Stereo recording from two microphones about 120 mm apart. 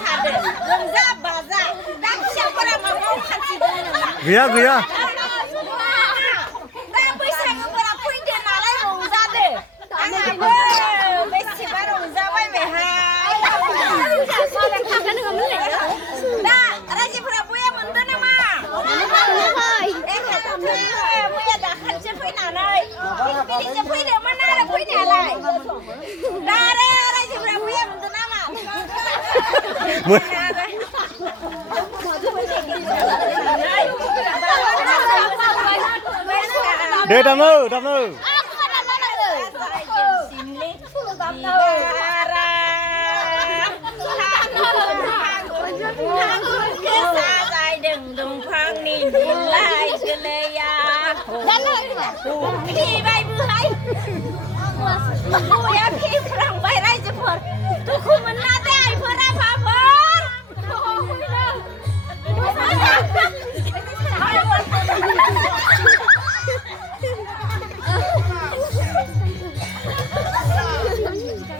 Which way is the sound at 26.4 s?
15° right (ahead or behind).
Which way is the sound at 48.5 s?
20° right (ahead or behind).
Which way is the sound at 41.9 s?
15° right (ahead or behind).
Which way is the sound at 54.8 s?
40° left (ahead or behind).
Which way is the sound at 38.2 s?
40° left (ahead or behind).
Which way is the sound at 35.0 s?
25° left (ahead or behind).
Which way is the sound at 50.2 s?
15° right (ahead or behind).